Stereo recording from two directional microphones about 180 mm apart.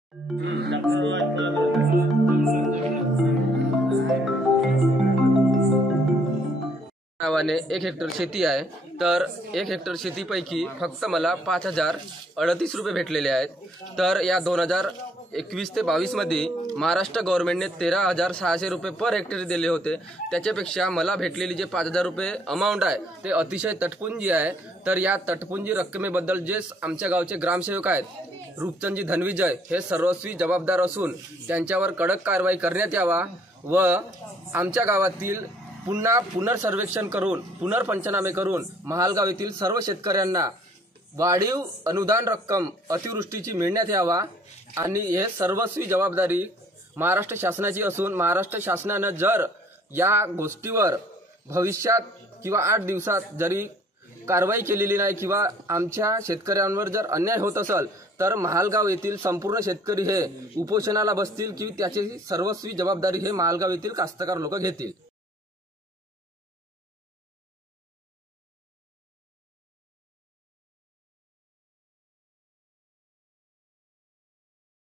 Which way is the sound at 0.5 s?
80° right.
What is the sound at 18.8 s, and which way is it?
Speech, 5° left (ahead or behind).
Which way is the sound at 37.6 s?
10° right (ahead or behind).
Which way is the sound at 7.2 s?
Centre (ahead or behind).